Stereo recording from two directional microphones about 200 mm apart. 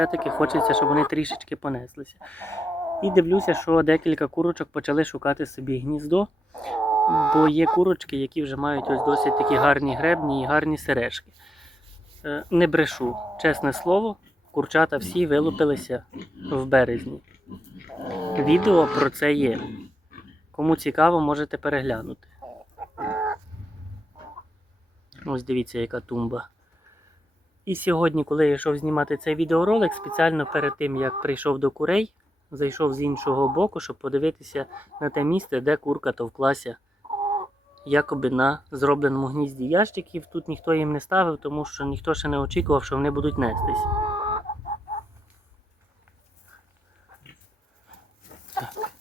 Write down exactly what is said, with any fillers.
Все-таки хочеться, щоб вони трішечки понеслися. І дивлюся, що декілька курочок почали шукати собі гніздо, бо є курочки, які вже мають ось досить такі гарні гребні і гарні сережки. Не брешу, чесне слово, курчата всі вилупилися в березні. Відео про це є. Кому цікаво, можете переглянути. Ось дивіться, яка тумба. І сьогодні, коли я йшов знімати цей відеоролик, спеціально перед тим, як прийшов до курей, зайшов з іншого боку, щоб подивитися на те місце, де курка товклася якоби на зробленому гнізді. Ящиків тут ніхто їм не ставив, тому що ніхто ще не очікував, що вони будуть нестись. Так.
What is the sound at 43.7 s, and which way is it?
Speech, 30° right (ahead or behind).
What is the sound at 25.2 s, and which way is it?
Speech, centre (ahead or behind).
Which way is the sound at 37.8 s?
5° right (ahead or behind).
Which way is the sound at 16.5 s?
Centre (ahead or behind).